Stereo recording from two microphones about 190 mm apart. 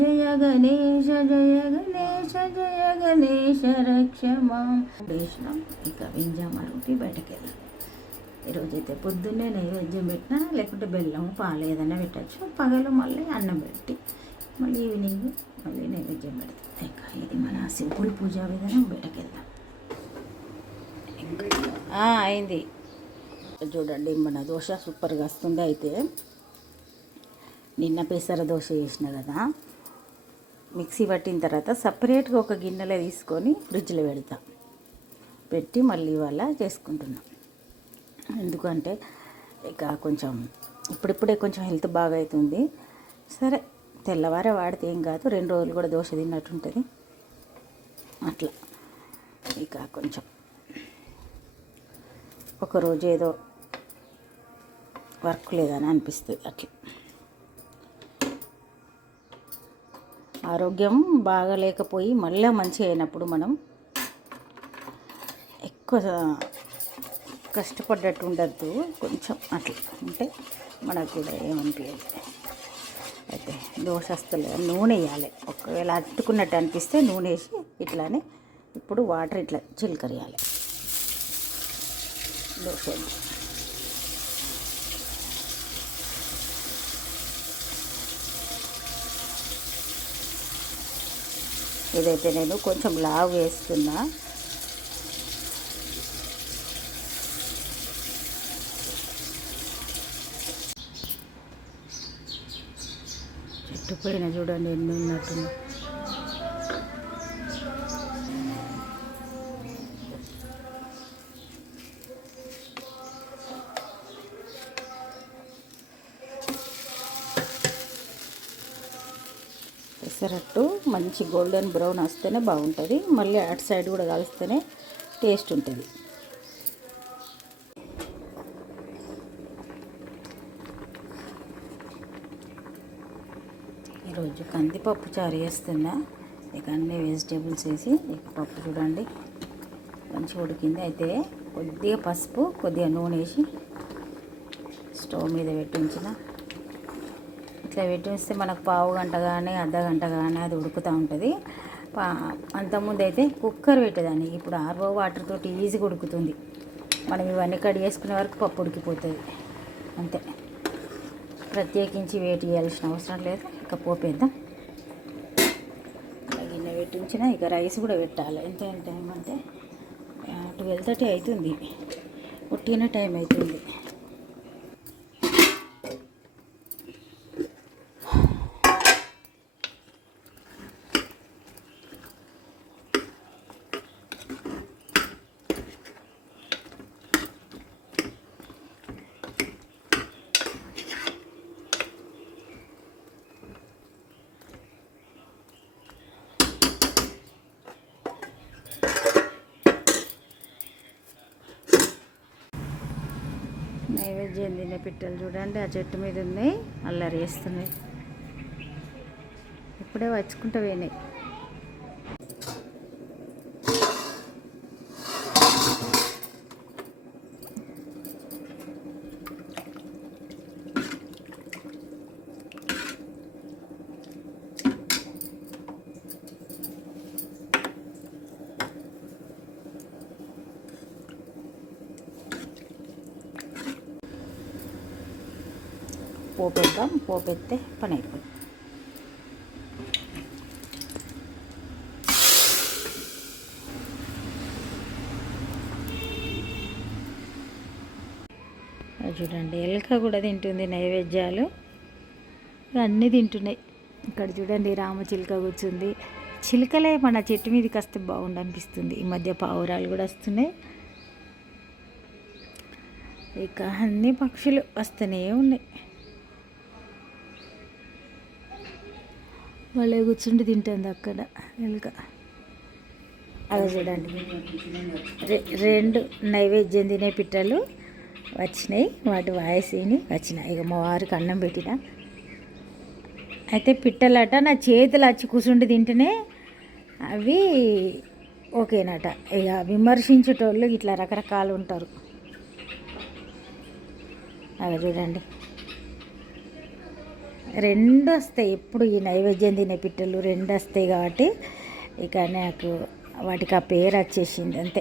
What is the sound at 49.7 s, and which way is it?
Speech, 15° right (ahead or behind).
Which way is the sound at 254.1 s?
15° right (ahead or behind).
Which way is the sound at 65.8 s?
20° right (ahead or behind).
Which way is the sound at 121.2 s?
15° right (ahead or behind).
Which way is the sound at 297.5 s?
15° right (ahead or behind).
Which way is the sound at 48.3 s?
20° right (ahead or behind).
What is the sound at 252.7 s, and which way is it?
A woman's voice, 5° right (ahead or behind).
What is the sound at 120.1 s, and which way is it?
Stir, 20° right (ahead or behind).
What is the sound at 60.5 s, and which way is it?
Speech, 25° right (ahead or behind).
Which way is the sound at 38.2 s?
15° right (ahead or behind).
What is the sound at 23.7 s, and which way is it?
Speech, 15° right (ahead or behind).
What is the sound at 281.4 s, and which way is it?
A woman's voice, 15° right (ahead or behind).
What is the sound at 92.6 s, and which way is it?
A woman's voice, 15° right (ahead or behind).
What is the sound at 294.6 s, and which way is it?
A woman's voice, 15° right (ahead or behind).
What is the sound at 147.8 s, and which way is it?
A woman's voice, 10° right (ahead or behind).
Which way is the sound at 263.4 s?
15° right (ahead or behind).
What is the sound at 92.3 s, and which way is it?
Speech, centre (ahead or behind).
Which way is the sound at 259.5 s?
5° left (ahead or behind).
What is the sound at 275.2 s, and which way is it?
A woman's voice, 15° right (ahead or behind).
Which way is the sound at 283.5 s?
5° right (ahead or behind).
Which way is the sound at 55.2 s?
20° right (ahead or behind).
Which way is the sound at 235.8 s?
10° right (ahead or behind).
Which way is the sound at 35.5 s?
15° right (ahead or behind).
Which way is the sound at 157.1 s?
5° right (ahead or behind).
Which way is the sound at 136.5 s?
15° right (ahead or behind).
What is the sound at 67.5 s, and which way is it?
Speech, 15° right (ahead or behind).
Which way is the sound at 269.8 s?
20° right (ahead or behind).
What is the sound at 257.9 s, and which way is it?
A woman's voice, 10° right (ahead or behind).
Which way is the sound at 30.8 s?
15° right (ahead or behind).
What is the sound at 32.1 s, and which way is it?
A woman's voice, 5° right (ahead or behind).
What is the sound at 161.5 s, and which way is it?
A woman's voice, 15° right (ahead or behind).